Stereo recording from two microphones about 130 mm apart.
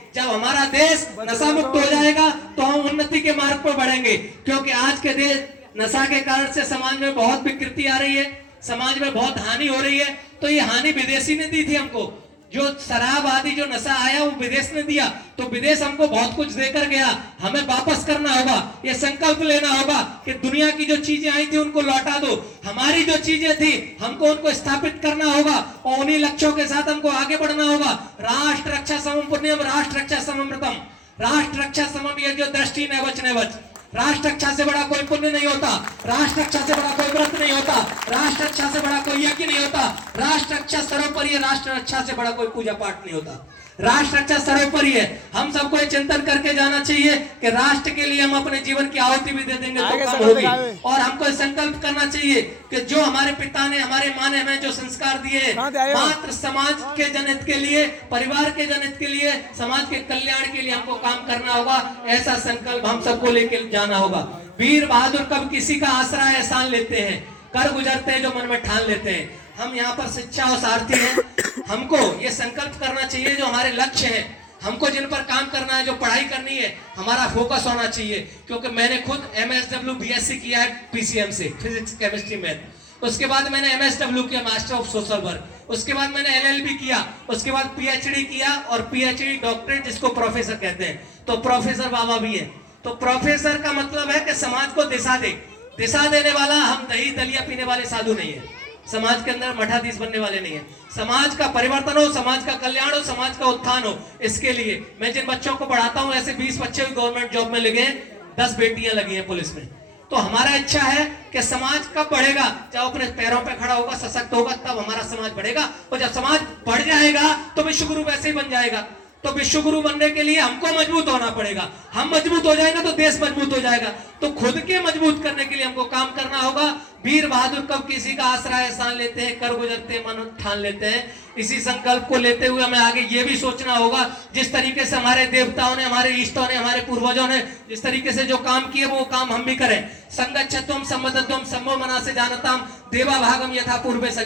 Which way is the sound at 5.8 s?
10° left (ahead or behind).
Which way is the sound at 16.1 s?
Centre (ahead or behind).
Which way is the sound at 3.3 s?
10° left (ahead or behind).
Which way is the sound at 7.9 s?
5° left (ahead or behind).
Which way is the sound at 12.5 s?
Centre (ahead or behind).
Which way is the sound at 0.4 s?
Centre (ahead or behind).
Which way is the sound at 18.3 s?
55° right (ahead or behind).